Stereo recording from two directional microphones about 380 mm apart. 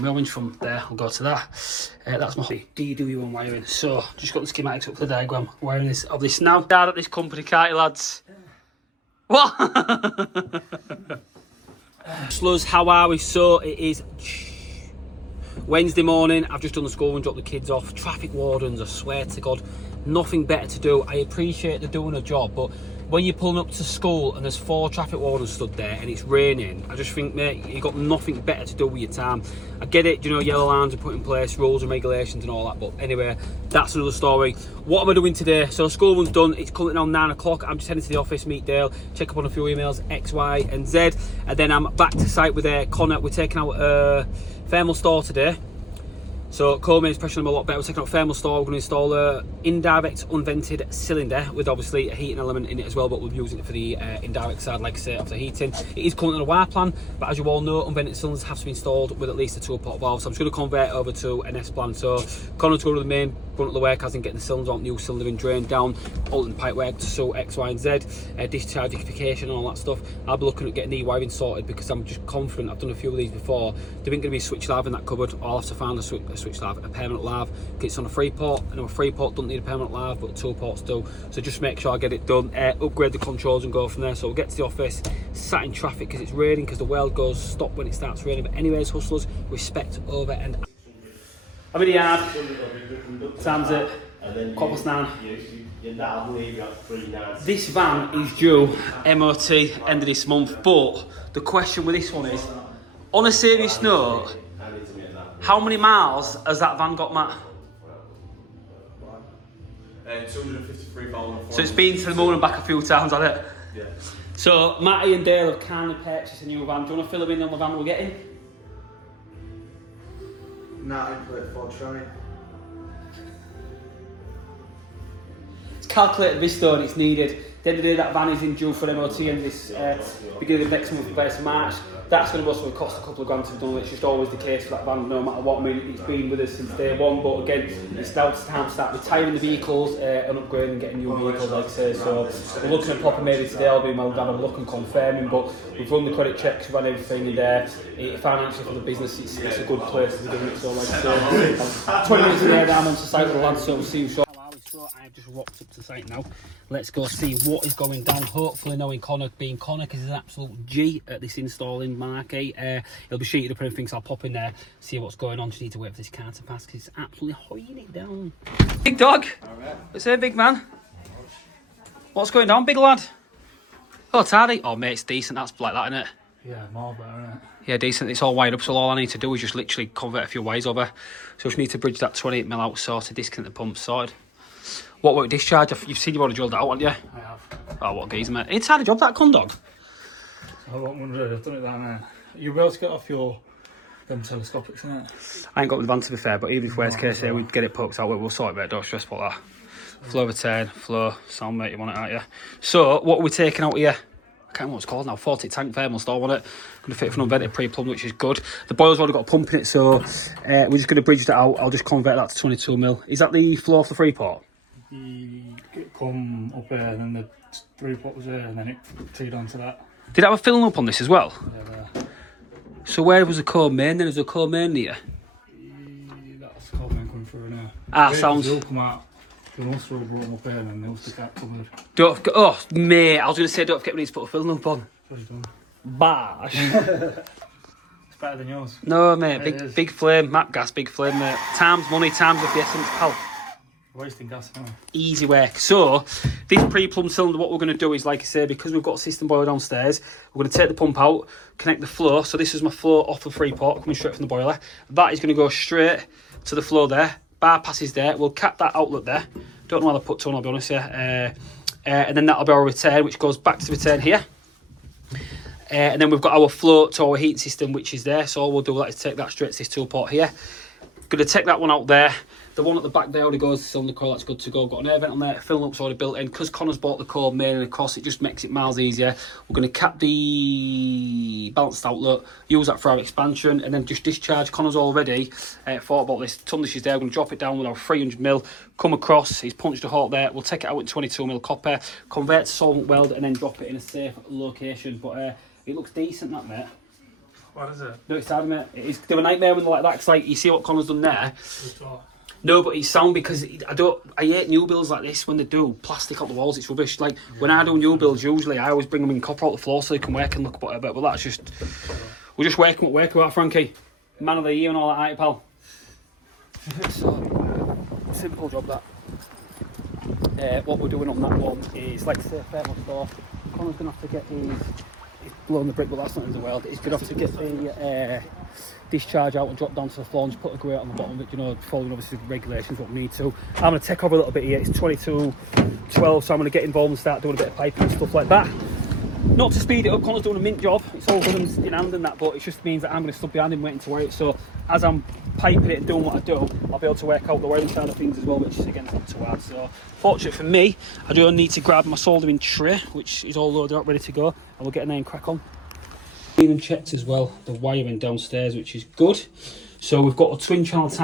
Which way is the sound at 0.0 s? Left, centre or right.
Centre.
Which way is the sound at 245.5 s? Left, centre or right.
Centre.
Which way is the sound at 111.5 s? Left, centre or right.
Centre.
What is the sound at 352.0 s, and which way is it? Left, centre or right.
Speech, centre.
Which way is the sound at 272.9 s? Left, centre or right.
Centre.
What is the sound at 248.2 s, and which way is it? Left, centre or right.
Speech, centre.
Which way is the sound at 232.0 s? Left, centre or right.
Centre.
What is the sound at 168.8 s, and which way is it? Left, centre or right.
Speech, centre.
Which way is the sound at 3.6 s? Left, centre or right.
Centre.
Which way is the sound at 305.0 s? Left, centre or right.
Centre.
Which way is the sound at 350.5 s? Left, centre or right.
Centre.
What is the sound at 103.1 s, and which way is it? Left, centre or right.
A man's voice, centre.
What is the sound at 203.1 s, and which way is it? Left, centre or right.
Speech, centre.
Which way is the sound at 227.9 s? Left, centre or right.
Centre.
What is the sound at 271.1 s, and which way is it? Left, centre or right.
Speech, centre.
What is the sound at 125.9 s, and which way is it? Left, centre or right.
Speech, centre.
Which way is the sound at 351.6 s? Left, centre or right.
Right.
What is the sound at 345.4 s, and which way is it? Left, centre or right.
Speech, centre.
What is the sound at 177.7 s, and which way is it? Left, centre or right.
Speech, centre.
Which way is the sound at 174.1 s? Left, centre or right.
Centre.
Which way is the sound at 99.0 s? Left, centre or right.
Centre.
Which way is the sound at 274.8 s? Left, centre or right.
Centre.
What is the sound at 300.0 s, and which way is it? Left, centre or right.
Speech, right.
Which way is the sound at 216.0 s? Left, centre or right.
Right.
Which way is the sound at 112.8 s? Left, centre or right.
Centre.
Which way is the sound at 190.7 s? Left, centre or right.
Right.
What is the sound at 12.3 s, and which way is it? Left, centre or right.
Speech, centre.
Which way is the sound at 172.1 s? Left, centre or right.
Centre.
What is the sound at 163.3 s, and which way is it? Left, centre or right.
Speech, centre.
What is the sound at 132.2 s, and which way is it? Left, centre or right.
Speech, centre.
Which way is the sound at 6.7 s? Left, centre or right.
Centre.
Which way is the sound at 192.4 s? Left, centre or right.
Right.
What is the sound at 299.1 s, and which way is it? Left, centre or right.
Speech, centre.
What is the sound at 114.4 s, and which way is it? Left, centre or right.
Speech, right.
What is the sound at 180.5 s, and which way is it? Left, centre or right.
Speech, centre.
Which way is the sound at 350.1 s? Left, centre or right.
Centre.